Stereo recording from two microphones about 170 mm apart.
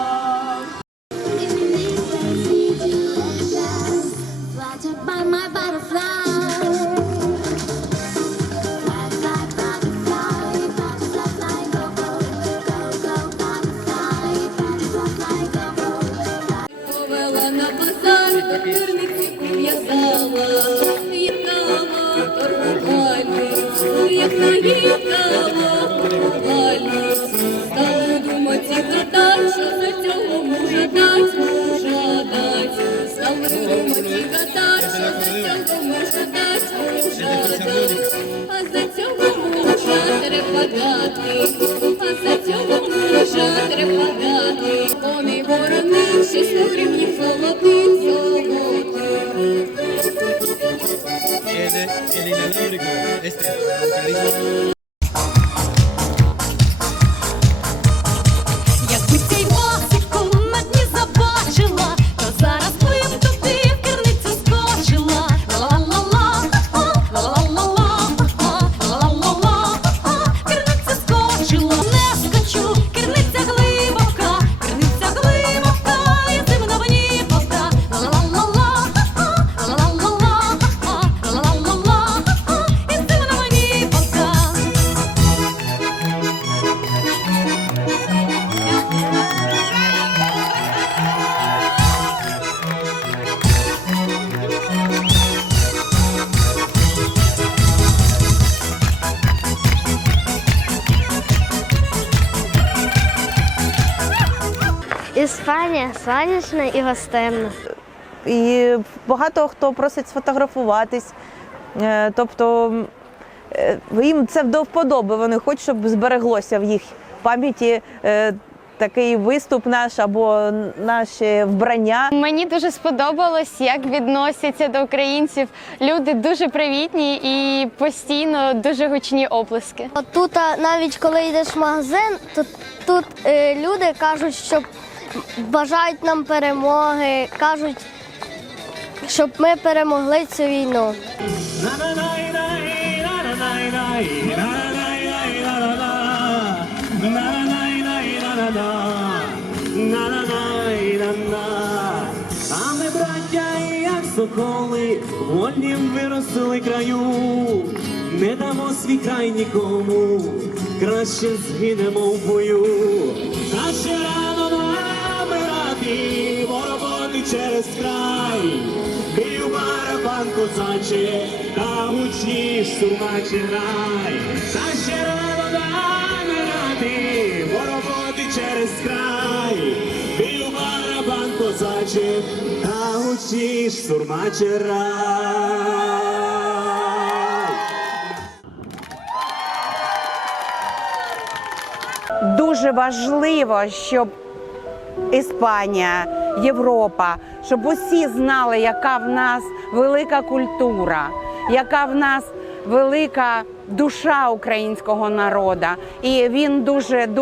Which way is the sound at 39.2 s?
65° right (ahead or behind).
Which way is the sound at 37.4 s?
65° right (ahead or behind).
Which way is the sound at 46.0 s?
65° right (ahead or behind).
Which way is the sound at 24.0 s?
70° right (ahead or behind).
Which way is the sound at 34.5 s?
65° right (ahead or behind).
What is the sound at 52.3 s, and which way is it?
Accordion, 70° right (ahead or behind).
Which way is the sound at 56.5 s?
Centre (ahead or behind).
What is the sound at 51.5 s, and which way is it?
Music, 70° right (ahead or behind).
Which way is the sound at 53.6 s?
65° right (ahead or behind).